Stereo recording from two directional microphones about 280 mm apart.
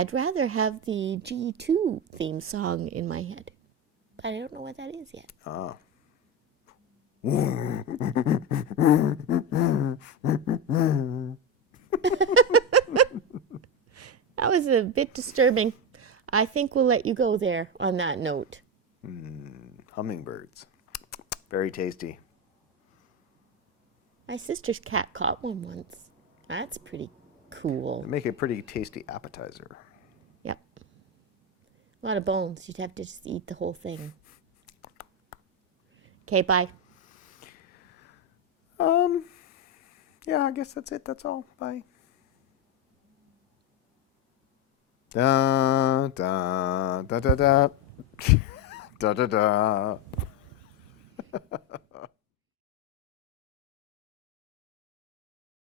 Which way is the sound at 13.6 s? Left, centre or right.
Right.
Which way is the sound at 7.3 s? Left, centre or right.
Left.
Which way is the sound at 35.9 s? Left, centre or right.
Right.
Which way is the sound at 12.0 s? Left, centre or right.
Right.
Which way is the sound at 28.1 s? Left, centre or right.
Left.